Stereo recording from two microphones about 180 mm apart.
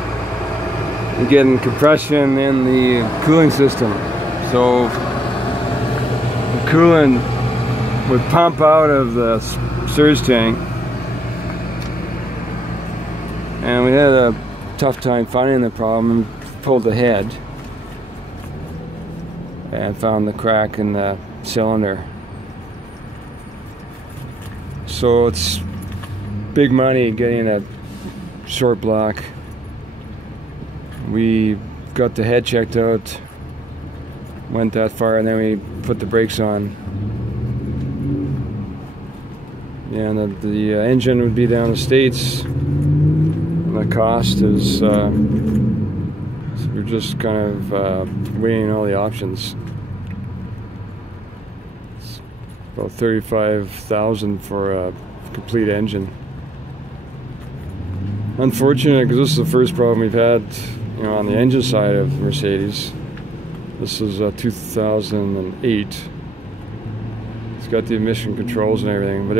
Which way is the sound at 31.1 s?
35° right (ahead or behind).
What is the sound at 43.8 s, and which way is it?
Speech, 20° right (ahead or behind).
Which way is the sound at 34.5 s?
45° right (ahead or behind).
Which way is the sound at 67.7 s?
40° right (ahead or behind).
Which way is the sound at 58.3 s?
40° right (ahead or behind).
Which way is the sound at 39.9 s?
35° right (ahead or behind).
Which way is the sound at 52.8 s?
40° right (ahead or behind).